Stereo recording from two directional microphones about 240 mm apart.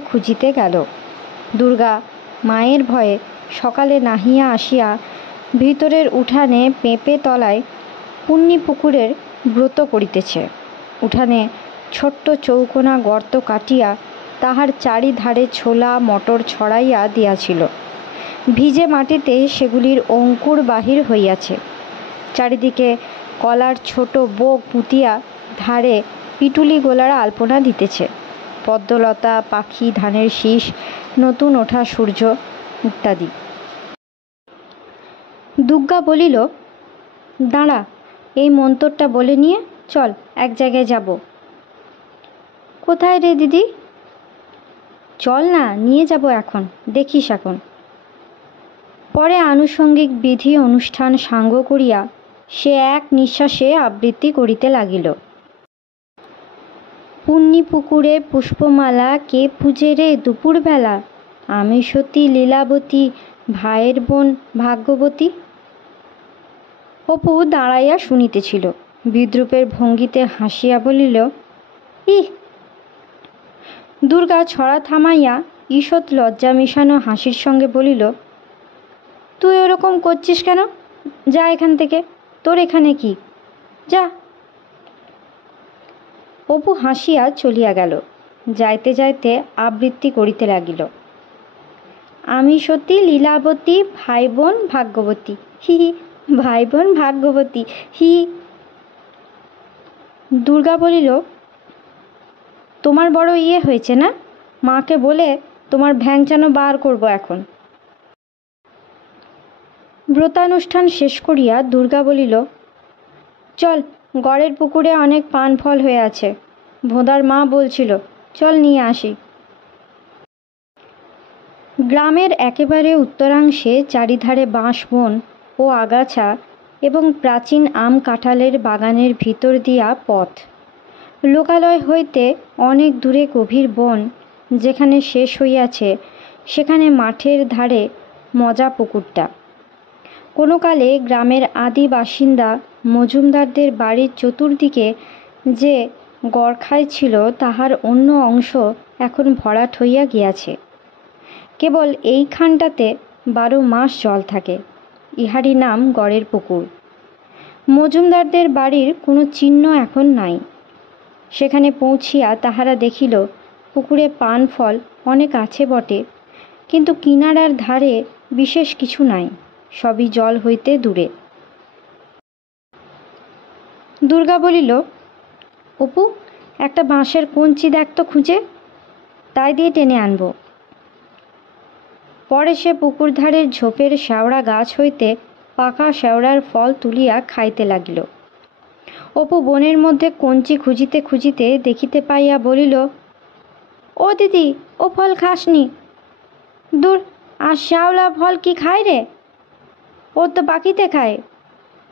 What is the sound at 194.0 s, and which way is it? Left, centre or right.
A woman's voice, left.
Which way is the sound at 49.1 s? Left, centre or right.
Left.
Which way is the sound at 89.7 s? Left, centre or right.
Left.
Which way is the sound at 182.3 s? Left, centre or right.
Left.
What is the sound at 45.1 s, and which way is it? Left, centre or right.
Speech, left.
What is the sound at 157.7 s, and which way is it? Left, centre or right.
A woman's voice, left.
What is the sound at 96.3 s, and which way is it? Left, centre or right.
A woman's voice, left.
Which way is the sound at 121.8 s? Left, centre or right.
Left.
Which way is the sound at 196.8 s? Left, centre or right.
Left.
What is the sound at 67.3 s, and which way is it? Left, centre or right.
A woman's voice, left.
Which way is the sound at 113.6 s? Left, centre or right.
Left.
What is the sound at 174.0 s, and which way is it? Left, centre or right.
A woman's voice, left.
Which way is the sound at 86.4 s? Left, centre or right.
Left.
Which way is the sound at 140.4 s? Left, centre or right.
Left.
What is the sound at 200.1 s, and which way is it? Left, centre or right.
A woman's voice, left.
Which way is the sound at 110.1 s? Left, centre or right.
Left.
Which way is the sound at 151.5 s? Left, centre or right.
Left.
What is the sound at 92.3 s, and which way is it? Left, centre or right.
A woman's voice, left.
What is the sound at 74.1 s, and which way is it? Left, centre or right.
A woman's voice, left.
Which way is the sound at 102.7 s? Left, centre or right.
Left.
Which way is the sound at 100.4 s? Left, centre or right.
Left.